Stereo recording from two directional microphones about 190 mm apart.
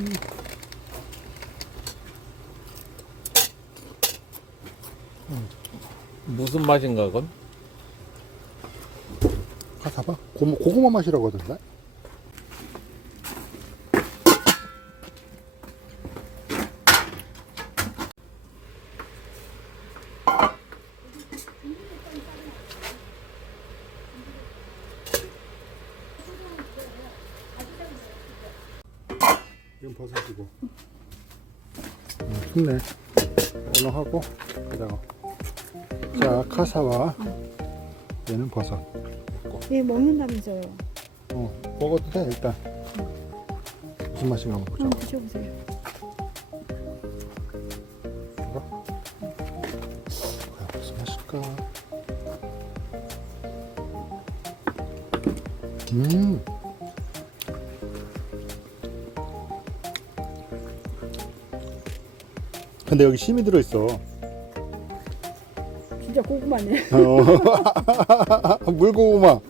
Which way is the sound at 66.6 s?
40° right (ahead or behind).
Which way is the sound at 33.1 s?
10° left (ahead or behind).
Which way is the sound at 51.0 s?
30° right (ahead or behind).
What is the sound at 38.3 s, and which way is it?
Speech, 10° right (ahead or behind).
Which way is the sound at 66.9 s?
30° right (ahead or behind).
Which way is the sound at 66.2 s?
40° right (ahead or behind).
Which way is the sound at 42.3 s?
5° left (ahead or behind).